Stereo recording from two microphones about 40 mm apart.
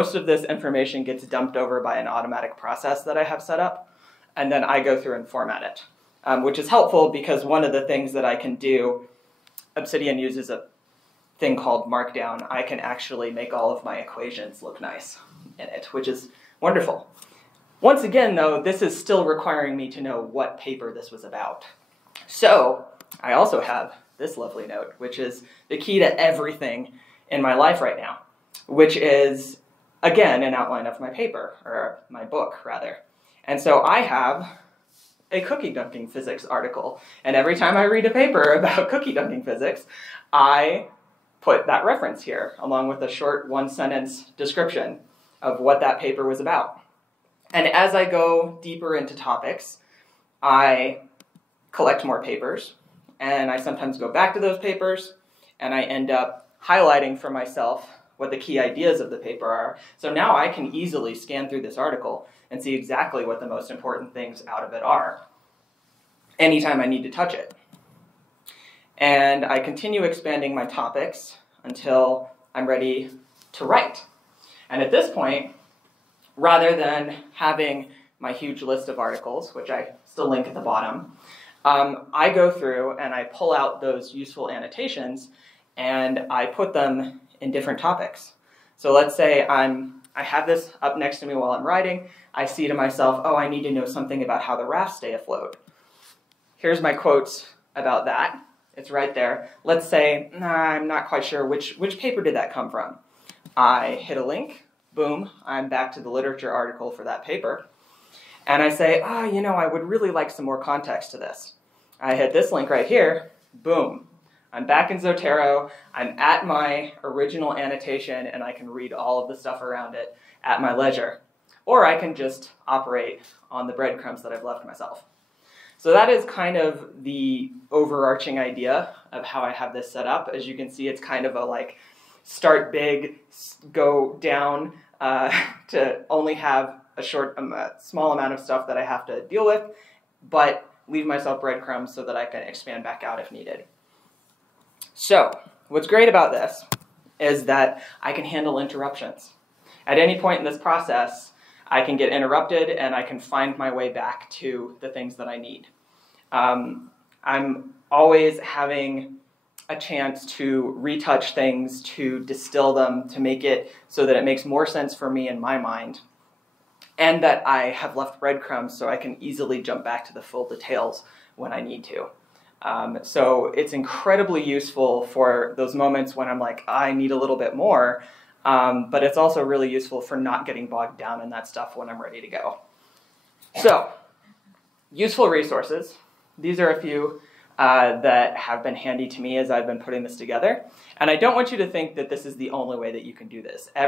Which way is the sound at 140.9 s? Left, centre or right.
Centre.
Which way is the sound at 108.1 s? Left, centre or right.
Centre.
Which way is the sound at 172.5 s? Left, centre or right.
Centre.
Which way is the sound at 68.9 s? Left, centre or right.
Centre.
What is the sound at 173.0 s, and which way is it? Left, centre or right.
Speech, right.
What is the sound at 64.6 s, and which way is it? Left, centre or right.
Speech, centre.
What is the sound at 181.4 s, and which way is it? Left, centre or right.
Speech, centre.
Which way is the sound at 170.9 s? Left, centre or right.
Centre.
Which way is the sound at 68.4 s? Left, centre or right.
Centre.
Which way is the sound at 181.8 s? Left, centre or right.
Centre.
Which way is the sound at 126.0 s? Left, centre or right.
Centre.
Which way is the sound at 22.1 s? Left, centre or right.
Centre.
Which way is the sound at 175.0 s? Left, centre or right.
Centre.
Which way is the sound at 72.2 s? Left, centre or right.
Centre.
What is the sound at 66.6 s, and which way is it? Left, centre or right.
Speech, centre.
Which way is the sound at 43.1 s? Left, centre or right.
Centre.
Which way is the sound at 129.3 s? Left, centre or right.
Centre.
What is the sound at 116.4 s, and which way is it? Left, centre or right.
Speech, centre.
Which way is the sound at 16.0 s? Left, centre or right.
Centre.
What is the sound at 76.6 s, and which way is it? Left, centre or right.
Speech, right.